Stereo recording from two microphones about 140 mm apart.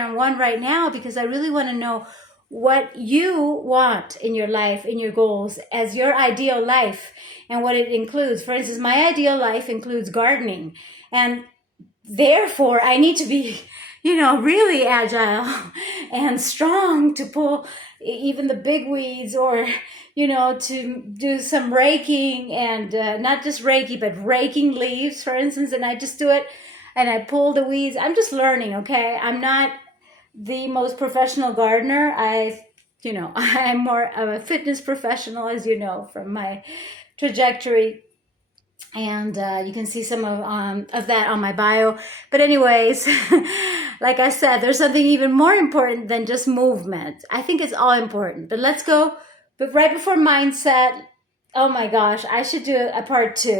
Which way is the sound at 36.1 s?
25° right (ahead or behind).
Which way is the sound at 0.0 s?
35° right (ahead or behind).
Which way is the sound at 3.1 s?
35° right (ahead or behind).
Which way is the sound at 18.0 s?
35° right (ahead or behind).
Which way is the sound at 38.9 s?
30° right (ahead or behind).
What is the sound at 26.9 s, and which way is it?
A woman's voice, 15° right (ahead or behind).